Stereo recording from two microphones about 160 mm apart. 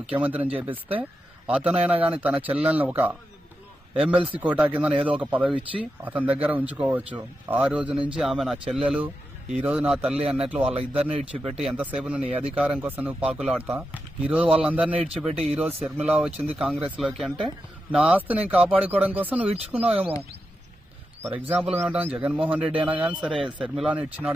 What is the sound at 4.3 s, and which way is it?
A man's voice, 10° right (ahead or behind).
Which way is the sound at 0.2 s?
10° right (ahead or behind).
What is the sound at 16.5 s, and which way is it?
Speech, 5° right (ahead or behind).